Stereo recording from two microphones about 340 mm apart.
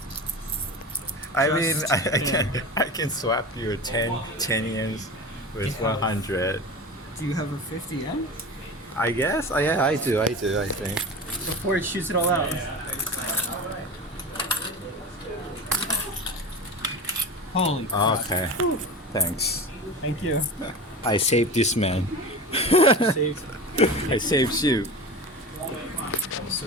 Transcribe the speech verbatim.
I mean, I, I can I can swap you ten ten yens with one hundred. Do you have a fifty yen? I guess. Oh, yeah, I do. I do. I think. Before he shoots it all out. Holy crap. Okay. Whew. Thanks. Thank you. I saved this man. saved. I saved you.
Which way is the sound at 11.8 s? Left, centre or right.
Centre.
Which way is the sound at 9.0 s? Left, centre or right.
Centre.